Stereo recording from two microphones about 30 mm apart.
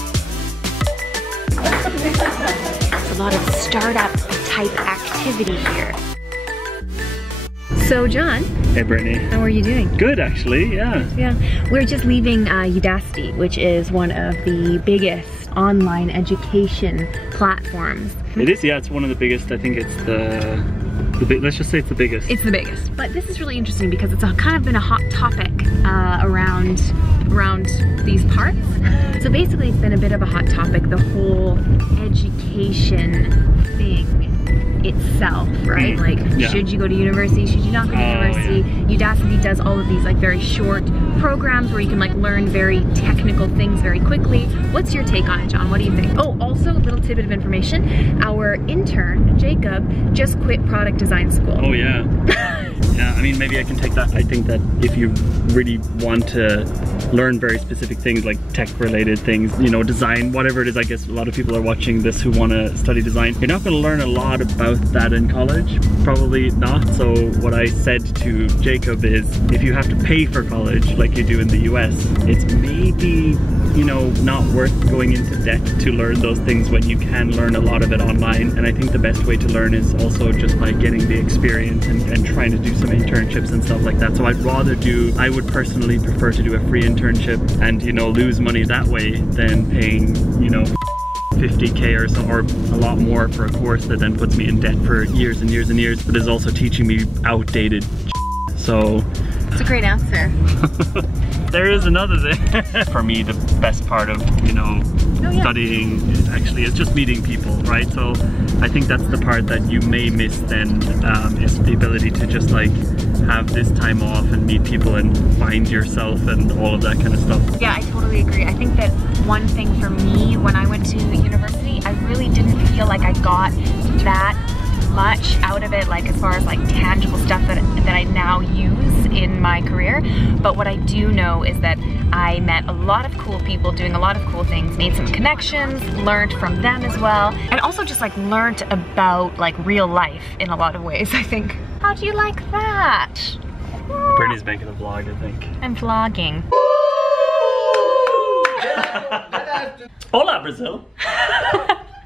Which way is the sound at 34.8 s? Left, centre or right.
Centre.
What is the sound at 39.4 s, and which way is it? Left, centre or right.
Speech, centre.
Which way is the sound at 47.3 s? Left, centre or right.
Centre.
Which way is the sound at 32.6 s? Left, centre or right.
Left.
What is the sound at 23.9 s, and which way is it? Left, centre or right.
Speech, centre.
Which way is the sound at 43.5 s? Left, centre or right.
Centre.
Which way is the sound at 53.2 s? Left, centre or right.
Centre.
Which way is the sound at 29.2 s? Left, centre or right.
Centre.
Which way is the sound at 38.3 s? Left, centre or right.
Centre.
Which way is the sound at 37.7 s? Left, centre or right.
Centre.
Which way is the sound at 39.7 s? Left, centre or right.
Centre.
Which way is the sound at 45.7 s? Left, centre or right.
Centre.